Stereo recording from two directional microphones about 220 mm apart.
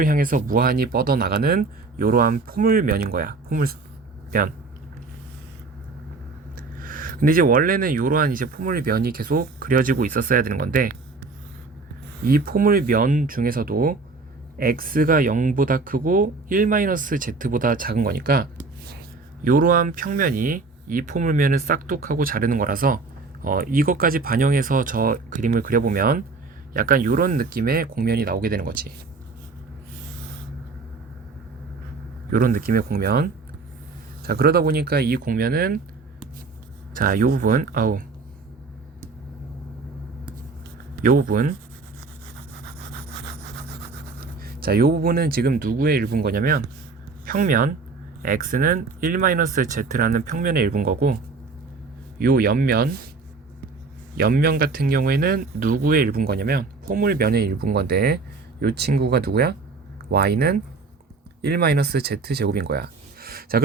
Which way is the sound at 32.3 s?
40° right (ahead or behind).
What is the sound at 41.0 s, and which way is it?
Speech, 40° right (ahead or behind).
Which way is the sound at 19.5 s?
40° right (ahead or behind).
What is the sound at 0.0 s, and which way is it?
Speech, 40° right (ahead or behind).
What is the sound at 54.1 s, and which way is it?
Speech, 45° right (ahead or behind).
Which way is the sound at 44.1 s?
45° right (ahead or behind).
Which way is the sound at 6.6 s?
40° right (ahead or behind).